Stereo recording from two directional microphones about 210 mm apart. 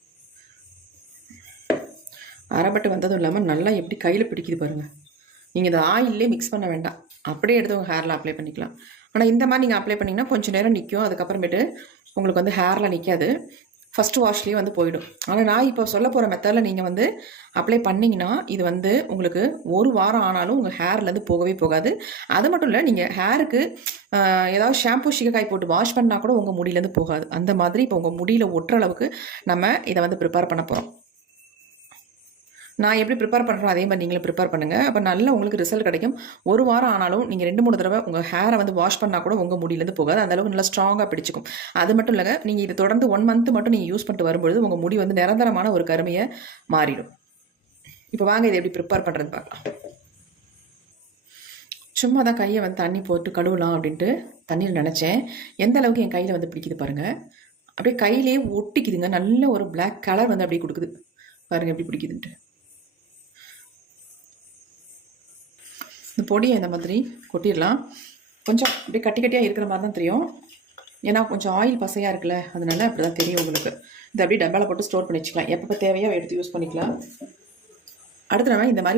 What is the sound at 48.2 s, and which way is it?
Speech, 45° right (ahead or behind).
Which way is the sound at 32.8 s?
45° right (ahead or behind).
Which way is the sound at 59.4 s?
45° right (ahead or behind).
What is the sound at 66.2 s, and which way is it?
Speech, 50° right (ahead or behind).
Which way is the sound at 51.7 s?
45° right (ahead or behind).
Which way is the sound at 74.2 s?
40° right (ahead or behind).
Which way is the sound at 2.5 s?
45° right (ahead or behind).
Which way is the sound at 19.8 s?
45° right (ahead or behind).